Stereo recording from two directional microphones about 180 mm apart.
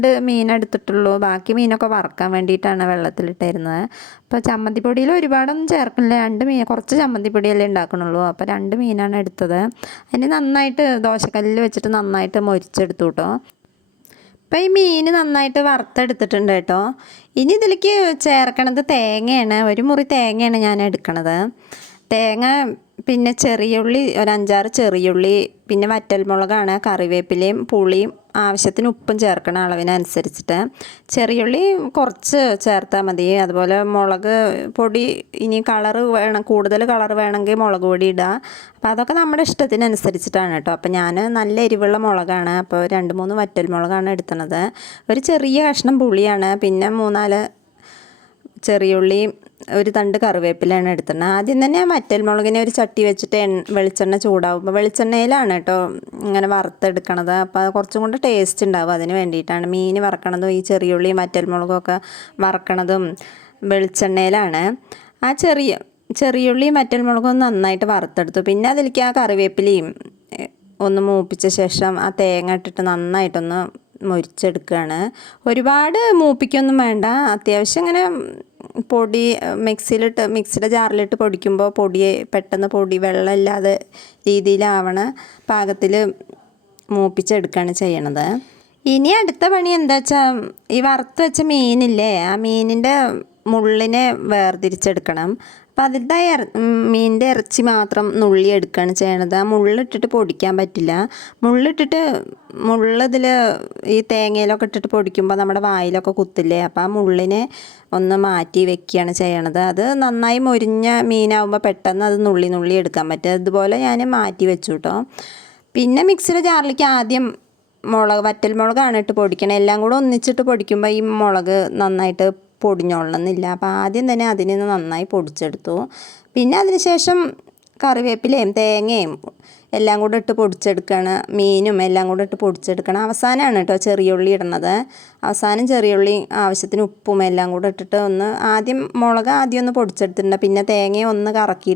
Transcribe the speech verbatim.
മീൻ എടുത്തിട്ടുള്ളൂ. ബാക്കി മീനൊക്കെ വറക്കാൻ വേണ്ടിയിട്ടാണ് വെള്ളത്തിലിട്ടിരുന്നത്. അപ്പോൾ ചമ്മന്തിപ്പൊടിയിൽ ഒരുപാടൊന്നും ചേർക്കുന്നില്ല. രണ്ട് മീൻ കുറച്ച് ചമ്മന്തിപ്പൊടിയല്ലേ ഉണ്ടാക്കണുള്ളൂ. അപ്പോൾ രണ്ട് മീനാണ് എടുത്തത്. അതിന് നന്നായിട്ട് ദോശക്കല്ലിൽ വെച്ചിട്ട് നന്നായിട്ട് മൊരിച്ചെടുത്തു കേട്ടോ. അപ്പോൾ ഈ മീൻ നന്നായിട്ട് വറുത്തെടുത്തിട്ടുണ്ട് കേട്ടോ. ഇനി ഇതിലേക്ക് ചേർക്കണത് തേങ്ങയാണ്. ഒരു മുറി തേങ്ങയാണ് ഞാൻ എടുക്കണത്. തേങ്ങ, പിന്നെ ചെറിയുള്ളി, ഒരു അഞ്ചാറ് ചെറിയുള്ളി, പിന്നെ വറ്റൽമുളകാണ്, കറിവേപ്പിലയും പുളിയും, ആവശ്യത്തിന് ഉപ്പും ചേർക്കണം അളവിനനുസരിച്ചിട്ട്. ചെറിയുള്ളി കുറച്ച് ചേർത്താൽ മതി. അതുപോലെ മുളക് പൊടി, ഇനി കളറ് വേണം, കൂടുതൽ കളർ വേണമെങ്കിൽ മുളക് പൊടി ഇടുക. അപ്പോൾ അതൊക്കെ നമ്മുടെ ഇഷ്ടത്തിനനുസരിച്ചിട്ടാണ് കേട്ടോ. അപ്പോൾ ഞാൻ നല്ല എരിവുള്ള മുളകാണ്, അപ്പോൾ രണ്ട് മൂന്ന് വറ്റൽമുളകാണ് എടുക്കുന്നത്. ഒരു ചെറിയ കഷ്ണം പുളിയാണ്, പിന്നെ മൂന്നാല് ചെറിയുള്ളിയും ഒരു തണ്ട് കറിവേപ്പിലാണ് എടുത്തത്. ആദ്യം തന്നെ വറ്റൽമുളകിനെ ഒരു ചട്ടി വെച്ചിട്ട് എണ്ണ വെളിച്ചെണ്ണ ചൂടാവുമ്പോൾ വെളിച്ചെണ്ണയിലാണ് കേട്ടോ ഇങ്ങനെ വറുത്തെടുക്കണത്. അപ്പോൾ കുറച്ചും കൂടെ ടേസ്റ്റ് ഉണ്ടാവും. അതിന് വേണ്ടിയിട്ടാണ് മീൻ വറക്കണതും ഈ ചെറിയുള്ളിയും വറ്റൽമുളകും ഒക്കെ വറക്കണതും വെളിച്ചെണ്ണയിലാണ്. ആ ചെറിയ ചെറിയുള്ളിയും വറ്റൽമുളകും നന്നായിട്ട് വറുത്തെടുത്തു. പിന്നെ അതിലേക്ക് ആ കറിവേപ്പിലയും ഒന്ന് മൂപ്പിച്ച ശേഷം ആ തേങ്ങ ഇട്ടിട്ട് നന്നായിട്ടൊന്ന് മൊരിച്ചെടുക്കുകയാണ്. ഒരുപാട് മൂപ്പിക്കൊന്നും വേണ്ട. അത്യാവശ്യം ഇങ്ങനെ പൊടി മിക്സിയിലിട്ട് മിക്സിയുടെ ജാറിലിട്ട് പൊടിക്കുമ്പോൾ പൊടി പെട്ടെന്ന് പൊടി വെള്ളമില്ലാതെ രീതിയിലാവണ പാകത്തിൽ മൂപ്പിച്ചെടുക്കുകയാണ് ചെയ്യണത്. ഇനി അടുത്ത പണി എന്താ വെച്ചാൽ ഈ വറുത്ത് വെച്ച മീനില്ലേ, ആ മീനിൻ്റെ മുള്ളിനെ വേർതിരിച്ചെടുക്കണം. അപ്പോൾ അതിൻ്റെ മീനിൻ്റെ ഇറച്ചി മാത്രം നുള്ളി എടുക്കുകയാണ് ചെയ്യണത്. ആ മുള്ളിട്ടിട്ട് പൊടിക്കാൻ പറ്റില്ല. മുള്ളിട്ടിട്ട് മുള്ളിതിൽ ഈ തേങ്ങയിലൊക്കെ ഇട്ടിട്ട് പൊടിക്കുമ്പോൾ നമ്മുടെ വായിലൊക്കെ കുത്തില്ലേ, അപ്പോൾ ആ മുള്ളിനെ ഒന്ന് മാറ്റി വെക്കുകയാണ് ചെയ്യണത്. അത് നന്നായി മൊരിഞ്ഞ മീനാകുമ്പോൾ പെട്ടെന്ന് അത് നുള്ളി നുള്ളി എടുക്കാൻ പറ്റും. അതുപോലെ ഞാൻ മാറ്റി വെച്ചു കേട്ടോ. പിന്നെ മിക്സിയുടെ ജാറിലേക്ക് ആദ്യം മുളക് വറ്റൽമുളകാണ് ഇട്ട് പൊടിക്കണം. എല്ലാം കൂടെ ഒന്നിച്ചിട്ട് പൊടിക്കുമ്പോൾ ഈ മുളക് നന്നായിട്ട് പൊടിഞ്ഞോളണമെന്നില്ല. അപ്പോൾ ആദ്യം തന്നെ അതിനെ നന്നായി പൊടിച്ചെടുത്തു. പിന്നെ അതിന് ശേഷം കറിവേപ്പിലയും തേങ്ങയും എല്ലാം കൂടെ ഇട്ട് പൊടിച്ചെടുക്കുകയാണ്. മീനും എല്ലാം കൂടെ ഇട്ട് പൊടിച്ചെടുക്കണം. അവസാനമാണ് കേട്ടോ ചെറിയുള്ളി ഇടുന്നത്. അവസാനം ചെറിയുള്ളി ആവശ്യത്തിന് ഉപ്പും എല്ലാം കൂടെ ഇട്ടിട്ട് ഒന്ന് ആദ്യം മുളക് ആദ്യം ഒന്ന് പൊടിച്ചെടുത്തിട്ടുണ്ട്. പിന്നെ തേങ്ങയും ഒന്ന് കറക്കി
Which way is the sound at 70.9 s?
15° left (ahead or behind).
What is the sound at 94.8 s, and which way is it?
Speech, 40° left (ahead or behind).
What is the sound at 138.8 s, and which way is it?
Speech, centre (ahead or behind).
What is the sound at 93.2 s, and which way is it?
Speech, 20° left (ahead or behind).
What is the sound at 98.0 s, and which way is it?
Speech, 20° left (ahead or behind).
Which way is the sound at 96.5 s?
25° left (ahead or behind).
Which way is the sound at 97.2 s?
45° left (ahead or behind).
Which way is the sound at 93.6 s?
40° left (ahead or behind).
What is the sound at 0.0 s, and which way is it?
Speech, 45° left (ahead or behind).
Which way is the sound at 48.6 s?
35° left (ahead or behind).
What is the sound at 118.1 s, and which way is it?
A woman's voice, 25° left (ahead or behind).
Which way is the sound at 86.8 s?
10° left (ahead or behind).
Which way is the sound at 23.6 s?
35° left (ahead or behind).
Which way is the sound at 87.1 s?
30° left (ahead or behind).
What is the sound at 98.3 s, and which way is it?
Speech, 35° left (ahead or behind).